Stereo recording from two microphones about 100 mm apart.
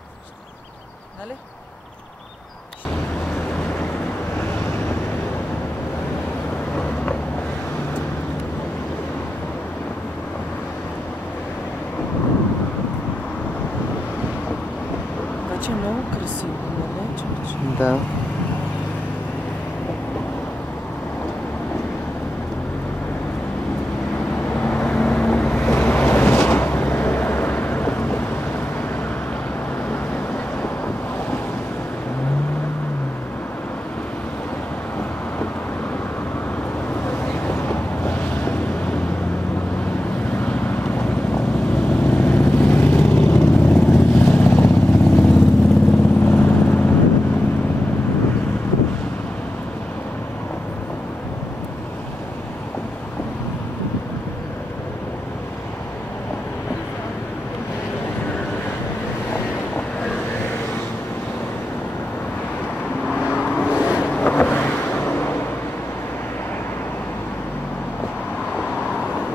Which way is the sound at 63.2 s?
15° left (ahead or behind).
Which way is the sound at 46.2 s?
20° left (ahead or behind).